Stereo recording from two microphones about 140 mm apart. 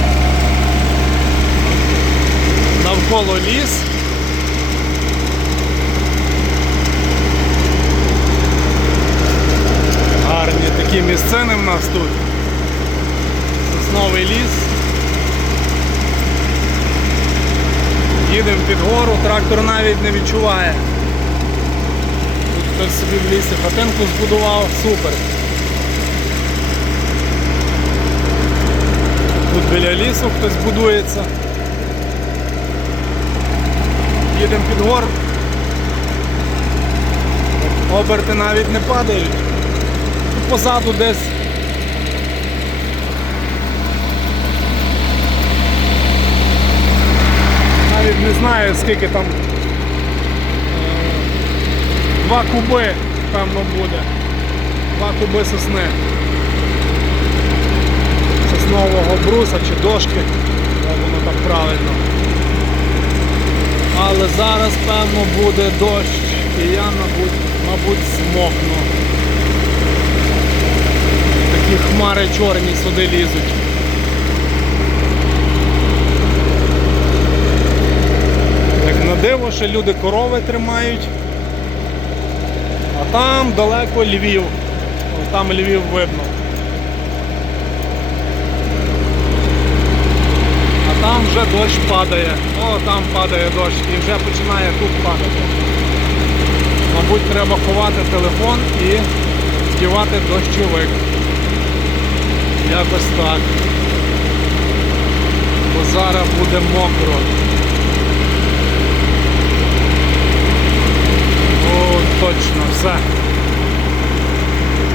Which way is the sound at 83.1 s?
10° right (ahead or behind).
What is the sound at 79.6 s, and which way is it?
Speech, 20° right (ahead or behind).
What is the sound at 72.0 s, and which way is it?
Speech, 5° right (ahead or behind).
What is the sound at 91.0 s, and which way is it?
Speech, 10° right (ahead or behind).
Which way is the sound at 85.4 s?
5° right (ahead or behind).